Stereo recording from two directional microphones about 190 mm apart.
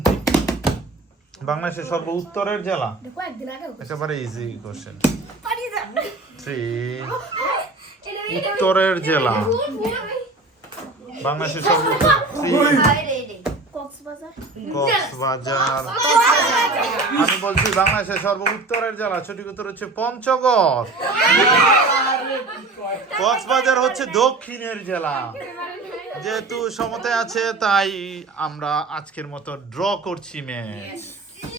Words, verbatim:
বাংলাদেশের সর্ব উত্তরের জেলা একেবারে ইজি কোশ্চেন থ্রি উত্তরের জেলা বাংলাদেশের সর্ব কক্সবাজার আমি বলছি বাংলাদেশের সর্ব উত্তরের জেলা সঠিক উত্তর হচ্ছে পঞ্চগড় কক্সবাজার হচ্ছে দক্ষিণের জেলা যেহেতু সমতায় আছে তাই আমরা আজকের মতো ড্র করছি ম্যাচ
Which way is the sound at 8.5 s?
10° left (ahead or behind).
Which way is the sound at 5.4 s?
Centre (ahead or behind).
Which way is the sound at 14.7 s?
15° left (ahead or behind).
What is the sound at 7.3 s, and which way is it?
Laughter, 25° right (ahead or behind).